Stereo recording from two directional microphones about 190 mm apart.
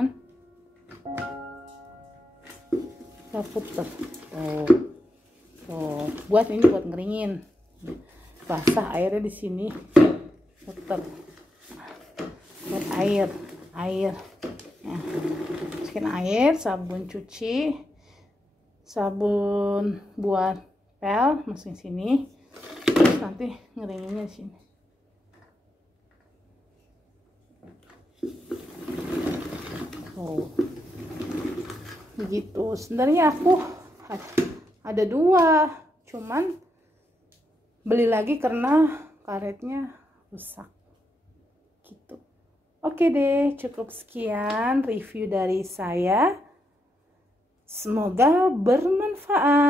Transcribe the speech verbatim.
kita puter tuh, tuh buat ini buat ngeringin, basah airnya di sini, puter buat air air nah, masukin air, sabun cuci, sabun buat pel masukin sini, terus nanti ngeringinnya di sini. Oh, begitu. Sebenarnya aku ada dua, cuman beli lagi karena karetnya rusak gitu. Oke deh, cukup sekian review dari saya, semoga bermanfaat.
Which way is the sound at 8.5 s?
10° right (ahead or behind).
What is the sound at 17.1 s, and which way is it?
A woman's voice, 5° right (ahead or behind).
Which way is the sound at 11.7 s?
Centre (ahead or behind).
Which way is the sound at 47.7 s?
15° right (ahead or behind).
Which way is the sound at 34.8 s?
15° right (ahead or behind).